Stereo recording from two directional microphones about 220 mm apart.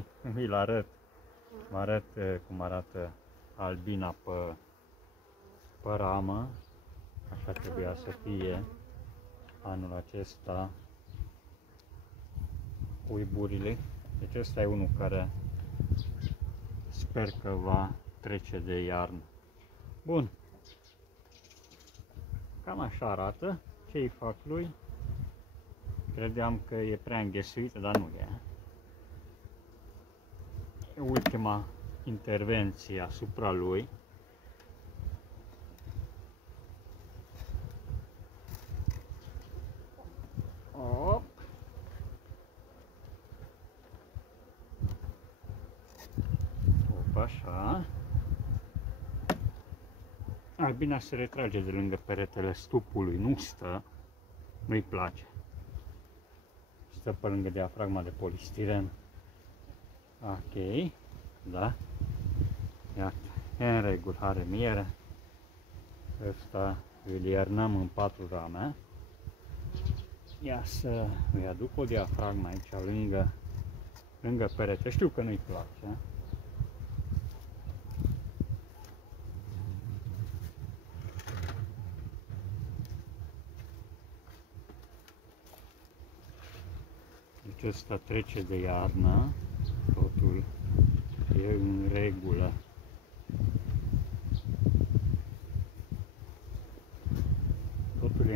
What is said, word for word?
Vi-l arăt. Vă arăt cum arată albina pe, pe ramă. Așa trebuia să fie anul acesta uiburile. Deci ăsta e unul care sper că va trece de iarnă. Bun. Cam așa arată. Ce îi fac lui? Credeam că e prea înghesuită, dar nu e. Ultima intervenție asupra lui. Op. Op, așa. Albina se retrage de lângă peretele stupului, nu stă, nu-i place. Stă pe lângă diafragma de polistiren. Ok, da. Iată, e în regulă, are miere. Ăsta îl iernăm în patru rame. Ia să îi aduc o diafragmă aici lângă, lângă perete. Știu că nu-i place. Deci ăsta trece de iarnă, totul e în regulă. Totul e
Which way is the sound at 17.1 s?
20° left (ahead or behind).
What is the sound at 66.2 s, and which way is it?
Speech, 25° left (ahead or behind).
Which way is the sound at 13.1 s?
25° left (ahead or behind).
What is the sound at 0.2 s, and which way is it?
Insect, 10° left (ahead or behind).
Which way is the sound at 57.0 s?
25° left (ahead or behind).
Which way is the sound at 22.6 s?
20° left (ahead or behind).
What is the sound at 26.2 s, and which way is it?
Speech, 20° left (ahead or behind).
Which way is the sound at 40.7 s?
25° left (ahead or behind).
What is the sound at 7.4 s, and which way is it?
Speech, 20° left (ahead or behind).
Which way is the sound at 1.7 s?
10° left (ahead or behind).